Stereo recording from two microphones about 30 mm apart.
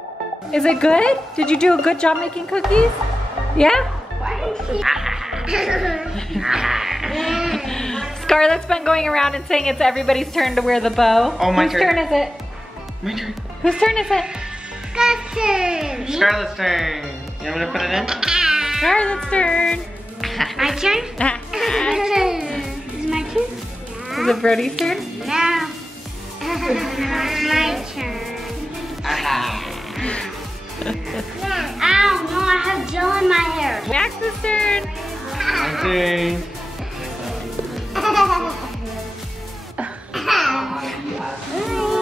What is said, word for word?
Is it good? Did you do a good job making cookies? Yeah? Scarlett's been going around and saying it's everybody's turn to wear the bow. Oh, my Whose turn. Whose turn is it? My turn. Whose turn is it? Scarlett's turn. Scarlett's turn. You want me to put it in? Scarlett's turn. My turn? My turn. Is it my turn? Yeah. Is it Brody's turn? No. It's my turn. Ow, no, I have gel in my hair. Max's turn. My turn.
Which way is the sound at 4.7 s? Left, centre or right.
Centre.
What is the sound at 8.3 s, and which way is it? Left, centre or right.
A woman's voice, left.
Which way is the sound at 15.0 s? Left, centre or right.
Right.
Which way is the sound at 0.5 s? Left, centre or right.
Left.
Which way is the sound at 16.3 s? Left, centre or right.
Centre.